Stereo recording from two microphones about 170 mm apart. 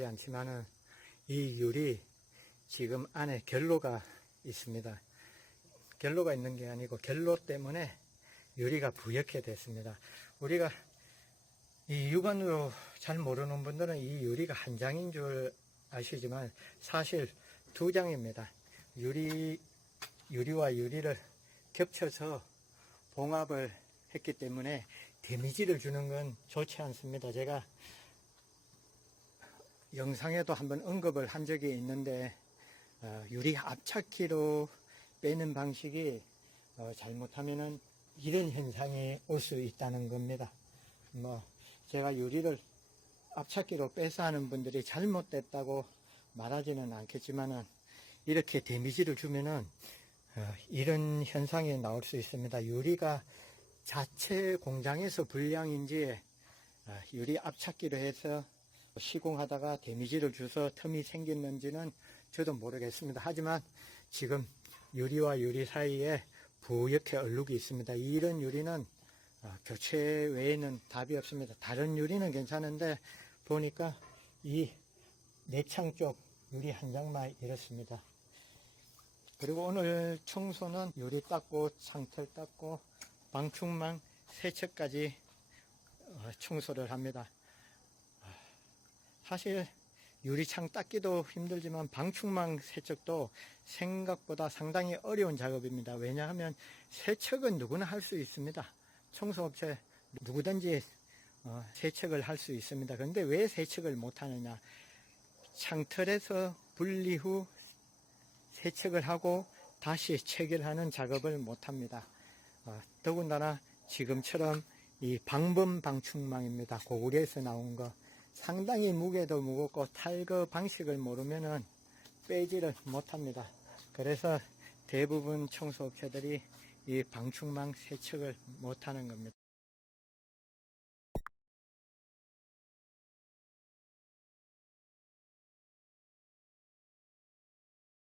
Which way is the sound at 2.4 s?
15° right (ahead or behind).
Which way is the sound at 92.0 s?
Centre (ahead or behind).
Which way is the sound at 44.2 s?
20° right (ahead or behind).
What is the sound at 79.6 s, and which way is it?
Speech, 15° right (ahead or behind).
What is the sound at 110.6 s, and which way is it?
Speech, 20° left (ahead or behind).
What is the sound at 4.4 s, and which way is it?
Speech, 20° right (ahead or behind).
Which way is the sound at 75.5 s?
45° right (ahead or behind).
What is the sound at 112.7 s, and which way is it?
Speech, 15° right (ahead or behind).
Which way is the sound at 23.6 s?
15° right (ahead or behind).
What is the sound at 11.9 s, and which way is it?
Speech, 10° right (ahead or behind).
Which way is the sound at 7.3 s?
10° right (ahead or behind).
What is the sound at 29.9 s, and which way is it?
Speech, 20° right (ahead or behind).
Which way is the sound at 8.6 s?
15° right (ahead or behind).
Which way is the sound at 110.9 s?
5° left (ahead or behind).